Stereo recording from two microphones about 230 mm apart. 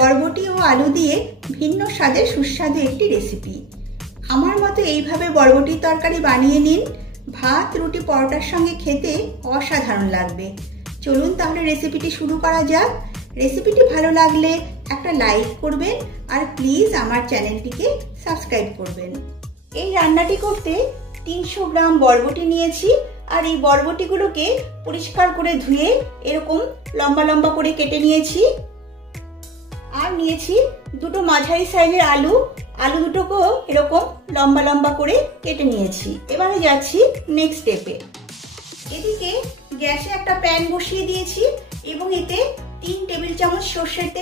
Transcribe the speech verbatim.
বরবটি ও আলু দিয়ে ভিন্ন স্বাদের সুস্বাদু একটি রেসিপি। আমার মতো এইভাবে বরবটির তরকারি বানিয়ে নিন, ভাত, রুটি, পরোটার সঙ্গে খেতে অসাধারণ লাগবে। চলুন তাহলে রেসিপিটি শুরু করা যাক। রেসিপিটি ভালো লাগলে একটা লাইক করবেন আর প্লিজ আমার চ্যানেলটিকে সাবস্ক্রাইব করবেন। এই রান্নাটি করতে তিনশো গ্রাম বরবটি নিয়েছি আর এই বরবটিগুলোকে পরিষ্কার করে ধুয়ে এরকম লম্বা লম্বা করে কেটে নিয়েছি। আর নিয়েছি দুটো মাঝারি সাইজের আলু, আলু দুটোকেও এরকম লম্বা লম্বা করে কেটে নিয়েছি। এবারে যাচ্ছি নেক্সট স্টেপে। এদিকে গ্যাসে একটা প্যান বসিয়ে দিয়েছি এবং এতে তিন টেবিল চামচ সর্ষের তেল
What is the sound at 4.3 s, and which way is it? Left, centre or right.
A woman's voice, right.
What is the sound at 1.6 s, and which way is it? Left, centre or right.
A woman's voice, right.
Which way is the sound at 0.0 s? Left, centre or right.
Right.